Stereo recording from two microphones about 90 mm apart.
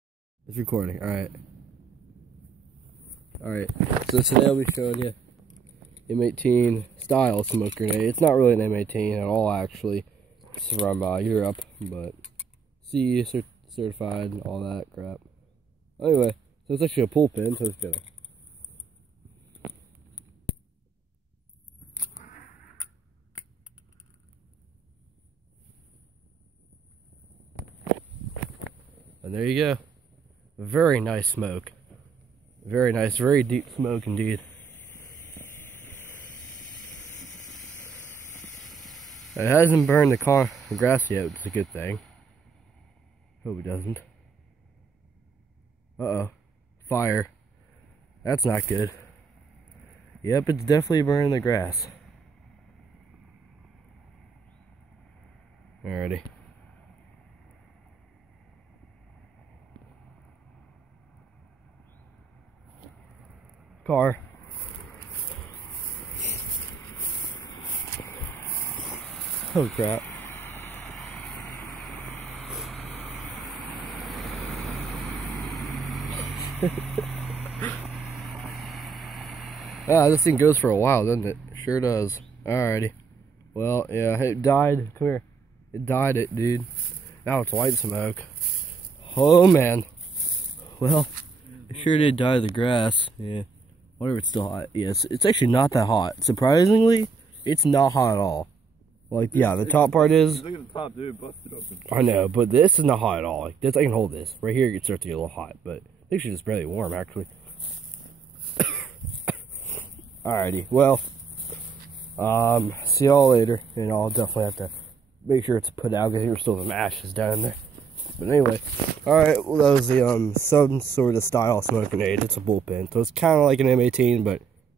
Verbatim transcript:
It's recording, alright. Alright, so today I'll be showing you M eighteen style smoke grenade. It's not really an M eighteen at all, actually. It's from uh, Europe, but C cert certified and all that crap. Anyway, so it's actually a pull pin, so it's gonna. And there you go. Very nice smoke. Very nice, very deep smoke indeed. It hasn't burned the, car, the grass yet, which is a good thing. Hope it doesn't. Uh-oh. Fire. That's not good. Yep, it's definitely burning the grass. Alrighty. Car. Oh crap. Ah, this thing goes for a while, doesn't it? Sure does. Alrighty. Well, yeah, it died. Come here. It died it, dude. Now it's white smoke. Oh man. Well, it sure did die the grass. Yeah. Whatever, it's still hot. Yes, it's actually not that hot. Surprisingly, it's not hot at all. Like, yeah, the top part is. Look at the top, dude. Bust it open. I know, but this is not hot at all. Like, this, I can hold this. Right here, it starts to get a little hot, but I think it's barely warm, actually. Alrighty, well, um, see y'all later, and I'll definitely have to make sure it's put out because there's still some ashes down there. But anyway, alright, well, that was the, um, some sort of style smoke grenade. It's a bullpen, so it's kind of like an M eighteen, but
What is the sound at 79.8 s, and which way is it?
Speech, 35° left (ahead or behind).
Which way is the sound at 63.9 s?
20° left (ahead or behind).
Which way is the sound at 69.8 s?
30° left (ahead or behind).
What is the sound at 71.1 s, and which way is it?
Vehicle, 5° left (ahead or behind).